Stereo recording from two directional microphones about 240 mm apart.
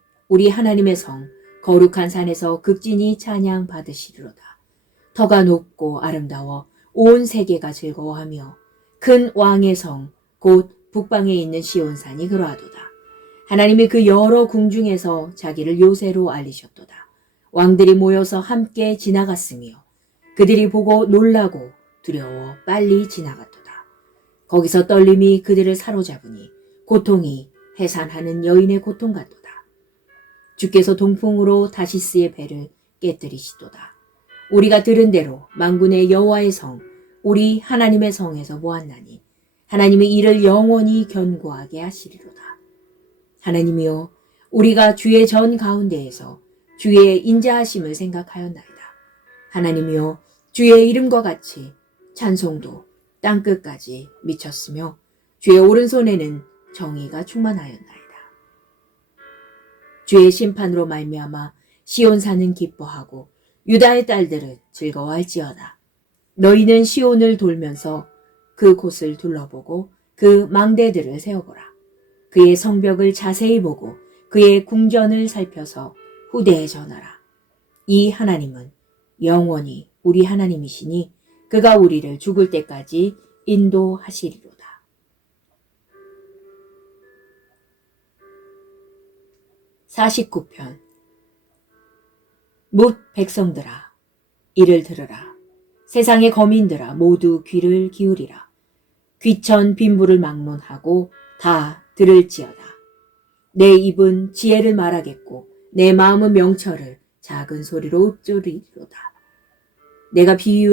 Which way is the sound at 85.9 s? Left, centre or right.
Left.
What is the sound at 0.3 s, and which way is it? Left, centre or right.
Speech, left.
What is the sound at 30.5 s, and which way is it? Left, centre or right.
Speech, left.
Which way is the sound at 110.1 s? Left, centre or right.
Left.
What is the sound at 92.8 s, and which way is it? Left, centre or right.
Speech, left.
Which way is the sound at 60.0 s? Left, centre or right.
Left.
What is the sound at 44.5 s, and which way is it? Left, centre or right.
Speech, left.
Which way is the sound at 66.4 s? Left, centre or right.
Left.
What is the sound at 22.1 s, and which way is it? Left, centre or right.
Speech, left.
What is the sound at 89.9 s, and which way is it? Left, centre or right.
Speech, left.